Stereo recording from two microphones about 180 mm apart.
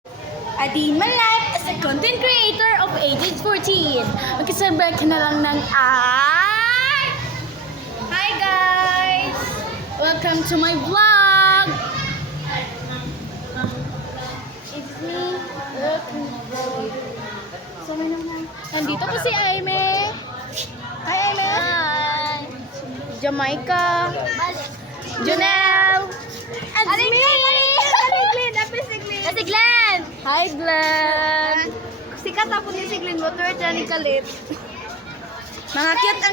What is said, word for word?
Adine Malap as a content creator of ages fourteen. Magkasabay ka na lang ng ay! Hi guys! Welcome to my vlog! It's me. So, may naman. Nandito po si Aime. Hi Aime! Hi! Jamaica. Jonelle. And me! Si Glenn! Hi Glenn! Sikat ako ni si Glenn mo, tuwir dyan ni Kalit. Mga cute ang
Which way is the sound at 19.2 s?
25° left (ahead or behind).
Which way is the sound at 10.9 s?
70° right (ahead or behind).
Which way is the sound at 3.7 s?
15° left (ahead or behind).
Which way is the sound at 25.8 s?
10° right (ahead or behind).